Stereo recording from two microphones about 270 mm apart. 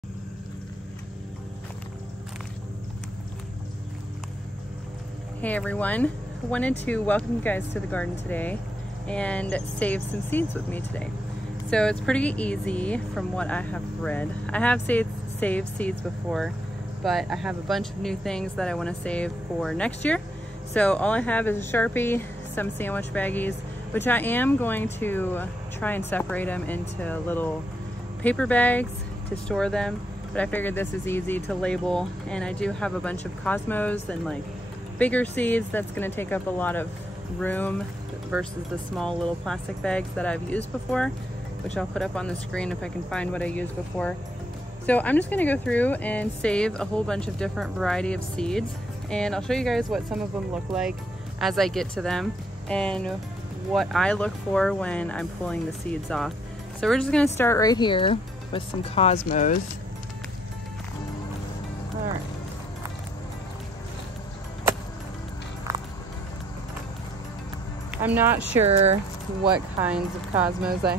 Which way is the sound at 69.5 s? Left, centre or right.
Centre.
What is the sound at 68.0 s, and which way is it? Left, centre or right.
Speech, centre.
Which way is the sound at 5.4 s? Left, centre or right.
Centre.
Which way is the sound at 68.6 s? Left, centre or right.
Right.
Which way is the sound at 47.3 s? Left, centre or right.
Centre.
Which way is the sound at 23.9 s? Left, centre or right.
Centre.